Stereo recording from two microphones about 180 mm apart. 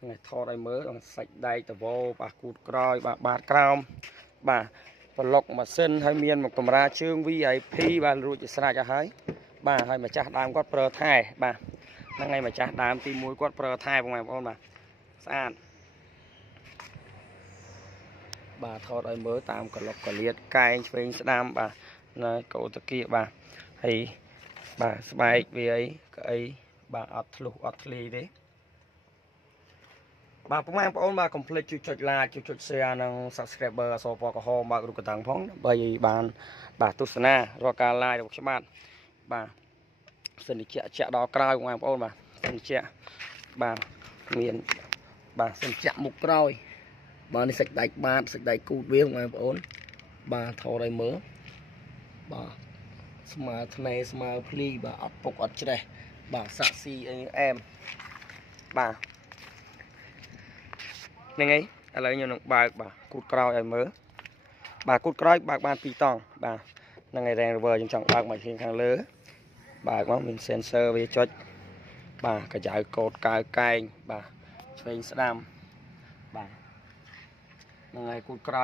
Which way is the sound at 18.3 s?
Centre (ahead or behind).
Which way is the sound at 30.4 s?
15° left (ahead or behind).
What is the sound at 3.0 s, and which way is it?
Speech, 25° right (ahead or behind).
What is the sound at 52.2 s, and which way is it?
Speech, 5° left (ahead or behind).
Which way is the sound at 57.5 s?
10° left (ahead or behind).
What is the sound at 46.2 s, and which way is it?
Speech, 25° left (ahead or behind).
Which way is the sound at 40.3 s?
10° left (ahead or behind).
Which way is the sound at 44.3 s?
5° right (ahead or behind).